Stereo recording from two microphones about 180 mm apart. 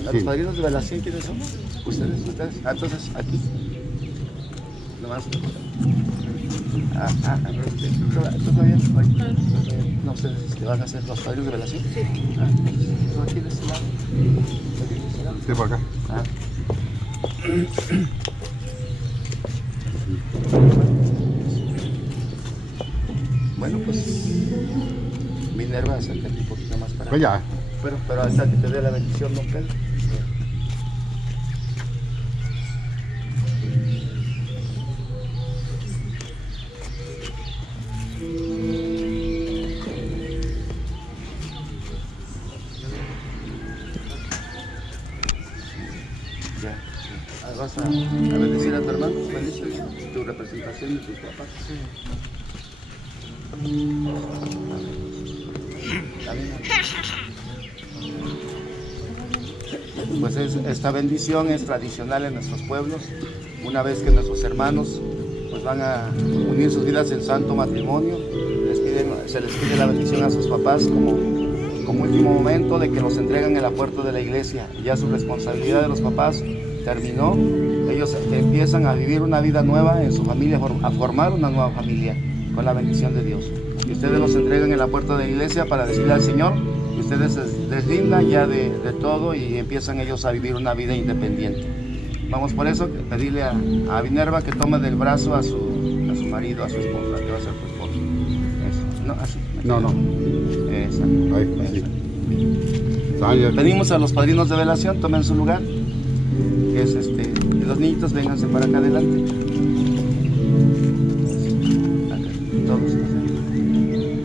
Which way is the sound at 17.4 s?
Centre (ahead or behind).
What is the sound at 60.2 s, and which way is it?
Speech, 5° right (ahead or behind).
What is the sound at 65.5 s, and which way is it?
Speech, centre (ahead or behind).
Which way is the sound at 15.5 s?
Centre (ahead or behind).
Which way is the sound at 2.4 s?
Centre (ahead or behind).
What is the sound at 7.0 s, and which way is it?
Speech, centre (ahead or behind).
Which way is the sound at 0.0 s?
5° right (ahead or behind).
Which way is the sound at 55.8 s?
Centre (ahead or behind).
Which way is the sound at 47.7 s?
Centre (ahead or behind).